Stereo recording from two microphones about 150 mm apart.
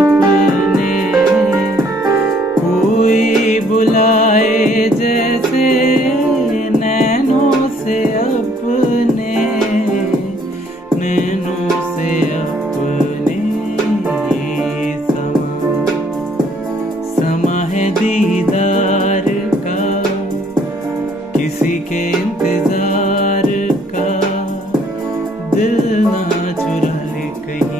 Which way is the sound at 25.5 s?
60° left (ahead or behind).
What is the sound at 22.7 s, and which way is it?
Music, 60° left (ahead or behind).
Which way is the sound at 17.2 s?
55° left (ahead or behind).